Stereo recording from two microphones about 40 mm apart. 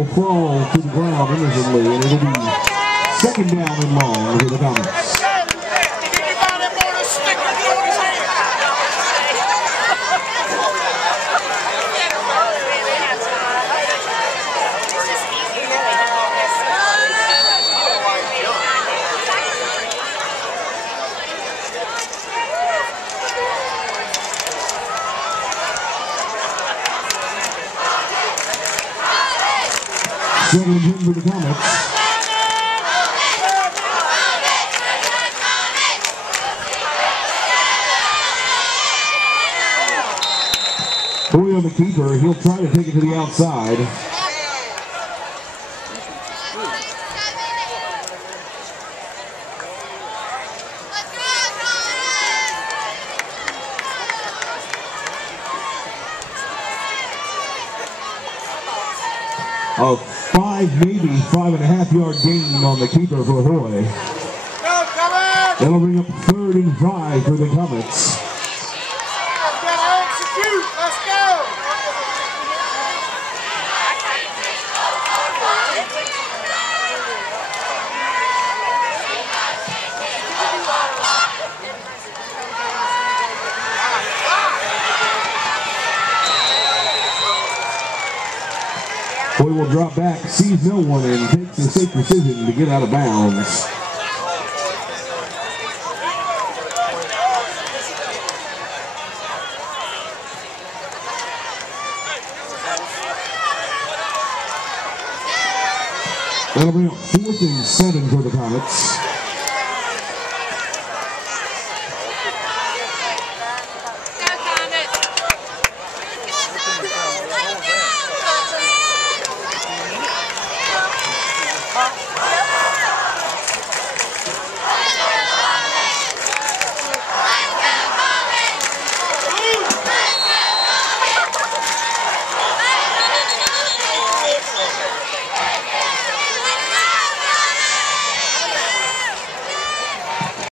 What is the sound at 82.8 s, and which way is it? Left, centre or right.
Run, centre.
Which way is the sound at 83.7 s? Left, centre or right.
Centre.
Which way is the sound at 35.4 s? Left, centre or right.
Centre.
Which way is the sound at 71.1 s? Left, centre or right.
Left.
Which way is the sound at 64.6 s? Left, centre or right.
Left.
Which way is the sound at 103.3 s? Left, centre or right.
Centre.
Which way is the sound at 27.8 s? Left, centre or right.
Left.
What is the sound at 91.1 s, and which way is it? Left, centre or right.
Speech, centre.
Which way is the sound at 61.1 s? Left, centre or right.
Centre.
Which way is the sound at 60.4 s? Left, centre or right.
Centre.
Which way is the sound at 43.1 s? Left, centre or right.
Centre.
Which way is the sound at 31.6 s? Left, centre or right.
Centre.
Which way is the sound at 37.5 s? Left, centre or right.
Centre.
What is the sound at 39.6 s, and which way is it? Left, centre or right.
Crowd, centre.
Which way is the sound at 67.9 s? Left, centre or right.
Centre.